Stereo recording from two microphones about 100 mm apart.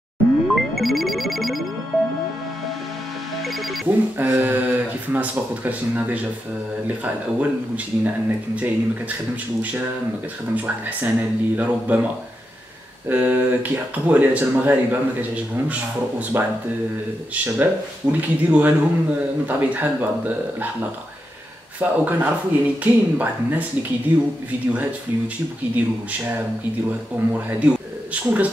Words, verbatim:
كيف ما سبق وذكرتي لنا ديجا في اللقاء الاول، قلتي لنا انك انت يعني ما كتخدمش الوشام، ما كتخدمش واحد الحسنه اللي لربما كيعقبوا عليها حتى المغاربه ما كتعجبهمش في رؤوس بعض الشباب واللي كيديروها لهم من طبيعه الحال بعض الحلاقه. فاو كنعرفوا يعني كاين بعض الناس اللي كيديروا فيديوهات في اليوتيوب وكيديروا وشام وكيديروا هاد الامور هذه. شكون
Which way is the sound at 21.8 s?
20° right (ahead or behind).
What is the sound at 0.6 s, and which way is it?
Music, centre (ahead or behind).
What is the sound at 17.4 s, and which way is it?
Speech, 20° right (ahead or behind).